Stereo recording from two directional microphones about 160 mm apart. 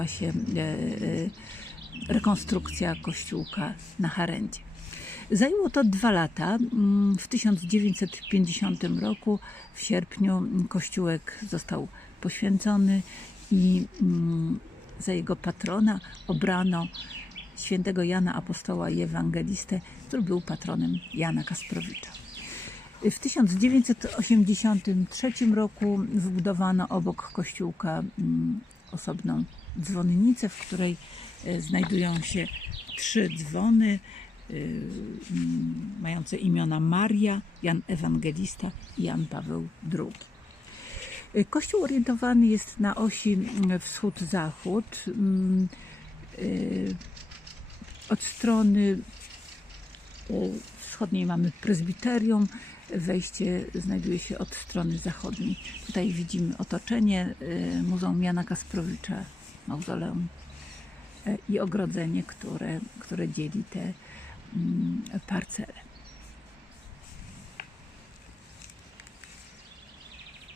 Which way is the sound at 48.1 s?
10° left (ahead or behind).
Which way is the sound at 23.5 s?
10° left (ahead or behind).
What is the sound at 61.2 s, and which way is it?
Speech, 10° left (ahead or behind).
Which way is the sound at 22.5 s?
15° left (ahead or behind).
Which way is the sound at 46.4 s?
10° left (ahead or behind).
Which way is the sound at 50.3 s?
10° left (ahead or behind).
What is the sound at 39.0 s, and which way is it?
Speech, 30° left (ahead or behind).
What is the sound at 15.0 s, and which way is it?
Speech, 10° left (ahead or behind).